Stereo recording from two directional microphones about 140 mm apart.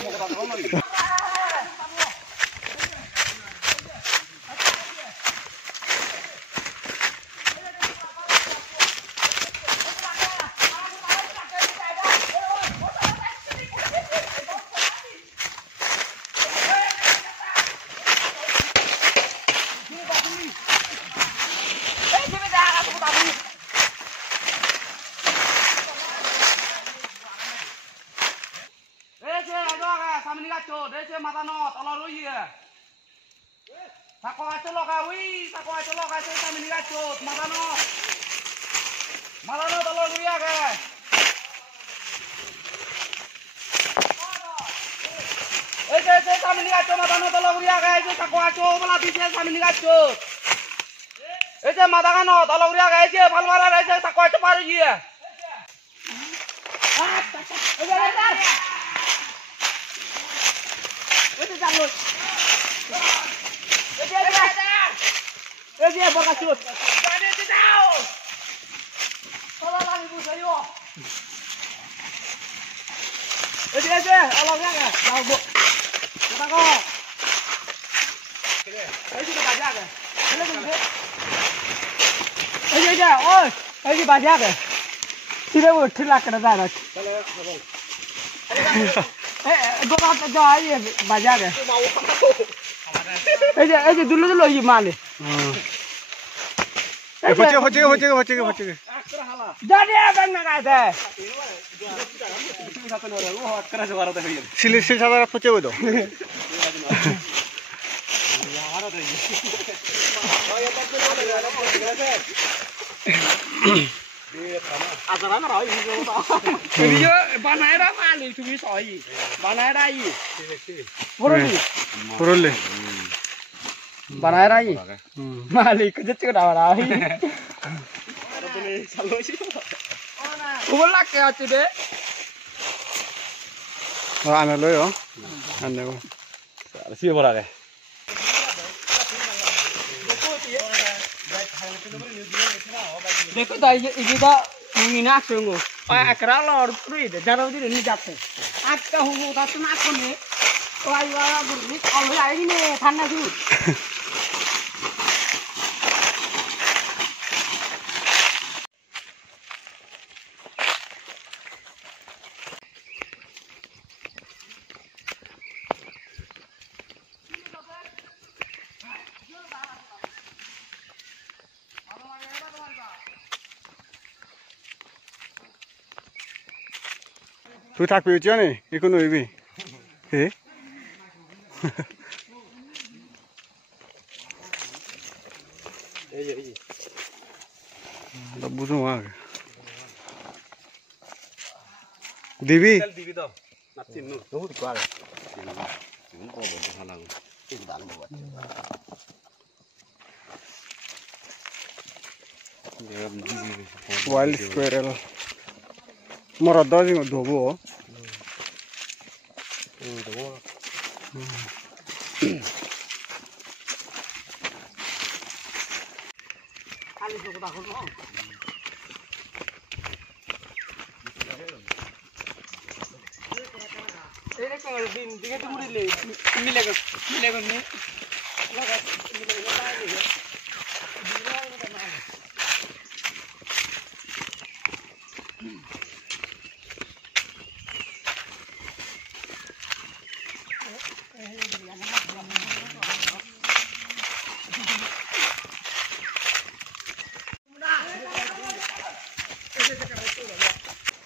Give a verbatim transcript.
Đây mata no tolong lu ya. Sako aja lo kawi, sako aja lo kasih sama ini kacut, mata no. Mata no tolong lu ya guys. Eh saya sama ini kacut, mata no tolong lu ya guys, sako aja melatih saya sama ini kacut. Eh saya mata kan no tolong lu ya guys, palmara aja sako aja baru ya. Ah, eh jangan. Itu jangan. Dia dia. Dia dia bakal cut. Jadi tidak. Tolong lagi bu saya. Dia dia, tolongnya enggak? Jauh bu. Kita kok. Ini kita bajak ya. Ini bu. Ini dia, oi. Ini bajak ya. Tidak bu, tidak kena dah. Eh, gua kata jauh aja bajak ya. Eh, eh dulu dulu ये माले. Eh, होचे होचे होचे होचे होचे. Jadi apa yang nak ada? Silis silis ada apa cewek tu? Asaran rai itu tu. Dia banai dah malu tu misoi. Banai rai. Puruli. Puruli. Banai rai. Malu kerja tu dah rai. Ulang ke aja deh. Oh, ane lo yo, ane lo. Siapa orang ni? देखो तो ये तो मुंगिना सुंगो और अकराल और पुरी दे जरा उधर नहीं जाते आज का हो होता तो ना कौन है तो आई वाला बुरी और ये आई नहीं थाना तू Tu tak pergi ni, ikut nu ibi. Eh? Eh, eh. Dah butuh apa? Divi. Divi tu. Nak cinu. Tu tu kuat. Cinu. Cinu kau boleh halang. Cinu dah lama buat. Wild squirrel. Mora dah ni dua buah. Hmm, dua buah. Kali tu kita kau tahu. Ini kalau din, dia tu mula le, mila ke, mila ke ni, laga mila ke apa ni? Mila ke apa ni?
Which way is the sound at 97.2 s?
15° left (ahead or behind).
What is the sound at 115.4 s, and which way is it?
Speech, 15° left (ahead or behind).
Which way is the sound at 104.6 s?
15° left (ahead or behind).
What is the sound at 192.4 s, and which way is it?
Speech, 5° left (ahead or behind).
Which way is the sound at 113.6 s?
40° left (ahead or behind).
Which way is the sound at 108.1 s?
65° left (ahead or behind).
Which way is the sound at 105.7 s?
15° right (ahead or behind).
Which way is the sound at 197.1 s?
40° left (ahead or behind).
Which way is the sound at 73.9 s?
5° right (ahead or behind).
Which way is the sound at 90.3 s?
20° left (ahead or behind).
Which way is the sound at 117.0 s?
40° right (ahead or behind).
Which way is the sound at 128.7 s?
90° left.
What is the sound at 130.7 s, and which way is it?
Speech, 30° right (ahead or behind).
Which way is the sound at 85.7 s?
5° left (ahead or behind).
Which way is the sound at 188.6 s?
15° left (ahead or behind).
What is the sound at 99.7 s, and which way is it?
Speech, 15° left (ahead or behind).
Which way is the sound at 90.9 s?
5° left (ahead or behind).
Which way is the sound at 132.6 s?
45° right (ahead or behind).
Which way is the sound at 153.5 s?
20° left (ahead or behind).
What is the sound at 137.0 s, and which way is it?
Speech, 50° right (ahead or behind).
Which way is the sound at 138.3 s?
10° right (ahead or behind).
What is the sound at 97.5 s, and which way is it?
Speech, 35° left (ahead or behind).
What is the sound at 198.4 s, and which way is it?
Speech, 30° left (ahead or behind).